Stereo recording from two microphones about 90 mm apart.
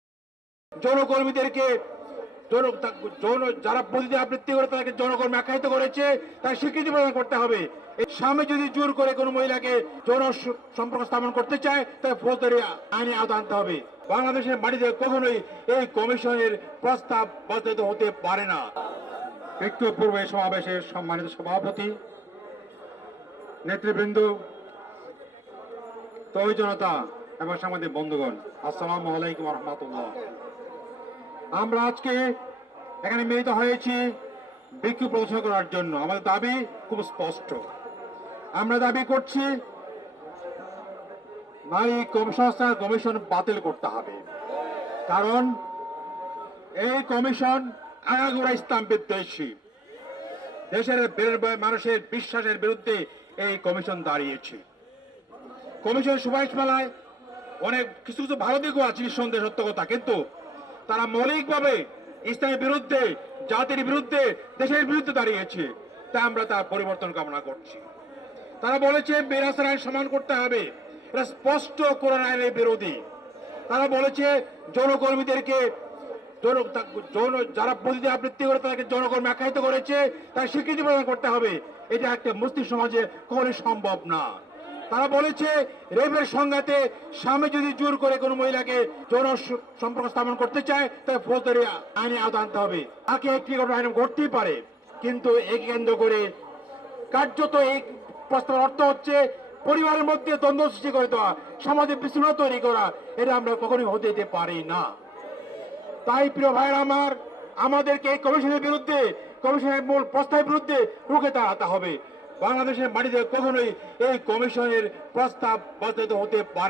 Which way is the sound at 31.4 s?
20° right (ahead or behind).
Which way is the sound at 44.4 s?
5° right (ahead or behind).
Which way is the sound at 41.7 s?
20° right (ahead or behind).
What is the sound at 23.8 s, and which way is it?
A man's voice, 20° right (ahead or behind).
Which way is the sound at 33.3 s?
20° right (ahead or behind).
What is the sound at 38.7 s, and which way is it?
A man's voice, 20° right (ahead or behind).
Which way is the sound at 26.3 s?
20° right (ahead or behind).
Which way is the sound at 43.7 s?
35° right (ahead or behind).